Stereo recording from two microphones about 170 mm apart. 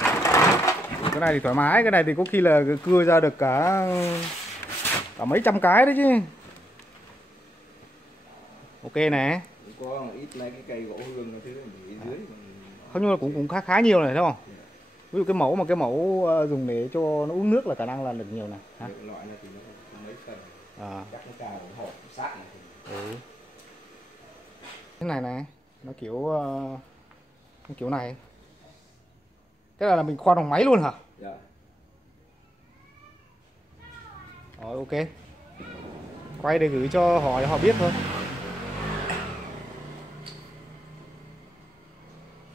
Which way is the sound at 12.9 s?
5° left (ahead or behind).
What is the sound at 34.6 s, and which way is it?
Speech, centre (ahead or behind).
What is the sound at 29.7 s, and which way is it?
Speech, 5° left (ahead or behind).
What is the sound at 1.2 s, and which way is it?
Speech, 10° left (ahead or behind).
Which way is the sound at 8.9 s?
5° left (ahead or behind).